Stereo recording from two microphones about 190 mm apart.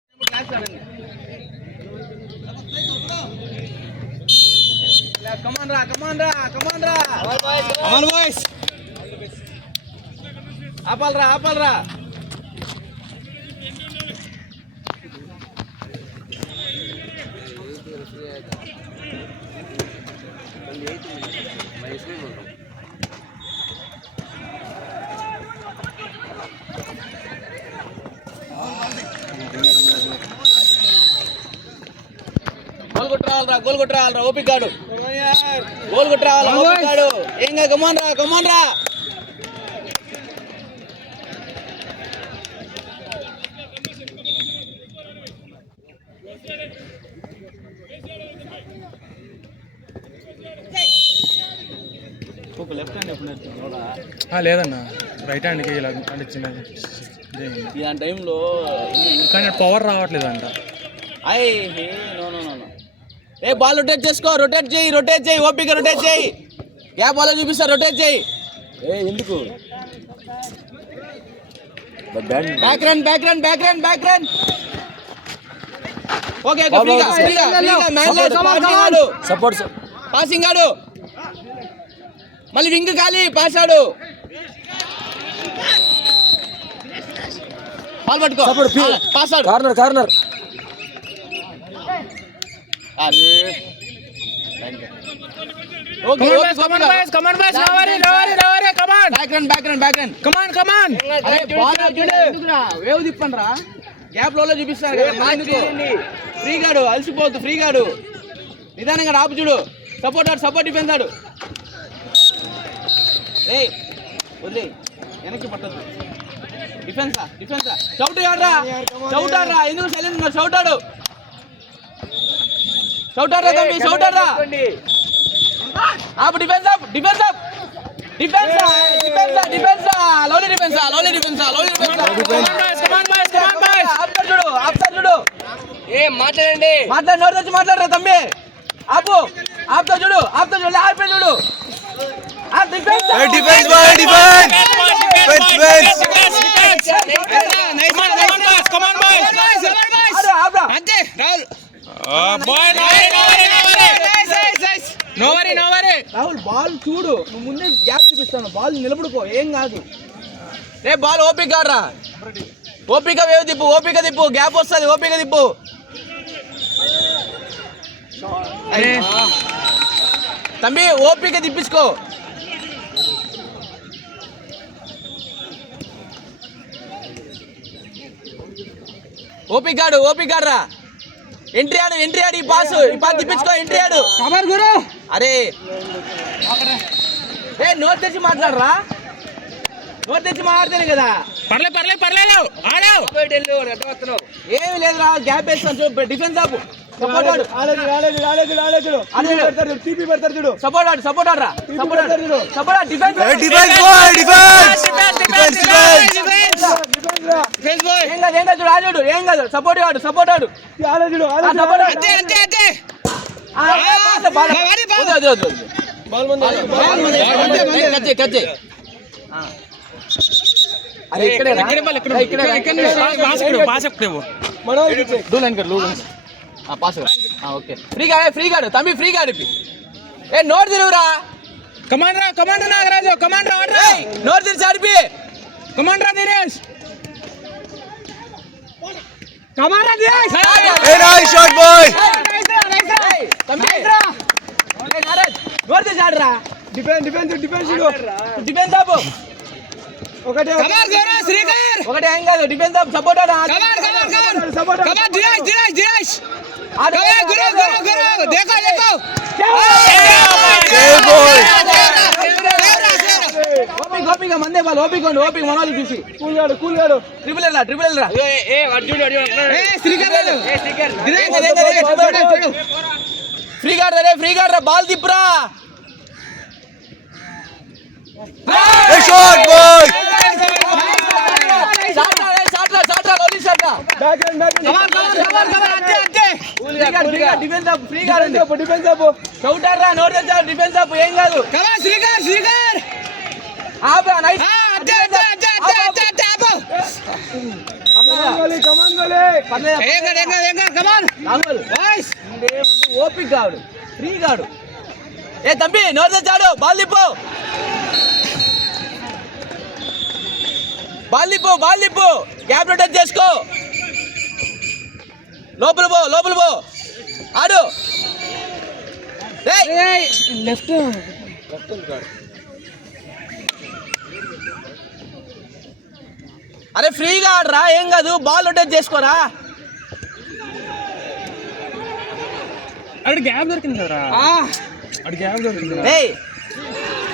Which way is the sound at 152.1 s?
40° left (ahead or behind).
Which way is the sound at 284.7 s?
60° left (ahead or behind).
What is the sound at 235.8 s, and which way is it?
Speech, 65° left (ahead or behind).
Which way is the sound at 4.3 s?
5° right (ahead or behind).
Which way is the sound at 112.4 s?
10° left (ahead or behind).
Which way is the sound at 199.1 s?
15° right (ahead or behind).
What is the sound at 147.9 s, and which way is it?
Speech, 35° left (ahead or behind).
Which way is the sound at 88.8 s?
35° right (ahead or behind).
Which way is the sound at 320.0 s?
55° left (ahead or behind).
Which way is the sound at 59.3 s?
50° left (ahead or behind).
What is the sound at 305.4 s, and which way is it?
A man's voice, 35° right (ahead or behind).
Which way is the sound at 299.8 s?
55° left (ahead or behind).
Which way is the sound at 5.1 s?
55° right (ahead or behind).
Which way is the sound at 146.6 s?
35° left (ahead or behind).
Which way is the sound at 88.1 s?
45° right (ahead or behind).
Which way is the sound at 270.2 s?
65° left (ahead or behind).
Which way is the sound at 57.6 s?
30° right (ahead or behind).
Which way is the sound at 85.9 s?
20° right (ahead or behind).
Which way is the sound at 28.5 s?
45° left (ahead or behind).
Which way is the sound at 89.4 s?
20° right (ahead or behind).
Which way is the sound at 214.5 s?
50° left (ahead or behind).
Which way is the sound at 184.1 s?
50° left (ahead or behind).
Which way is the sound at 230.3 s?
25° right (ahead or behind).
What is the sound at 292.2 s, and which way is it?
Run, 65° left (ahead or behind).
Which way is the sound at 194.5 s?
15° right (ahead or behind).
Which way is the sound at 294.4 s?
60° left (ahead or behind).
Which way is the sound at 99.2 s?
40° right (ahead or behind).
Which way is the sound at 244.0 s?
55° left (ahead or behind).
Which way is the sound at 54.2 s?
50° left (ahead or behind).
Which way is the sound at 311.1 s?
35° right (ahead or behind).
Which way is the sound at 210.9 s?
30° right (ahead or behind).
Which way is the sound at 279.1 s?
5° left (ahead or behind).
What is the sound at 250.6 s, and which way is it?
Speech, 55° left (ahead or behind).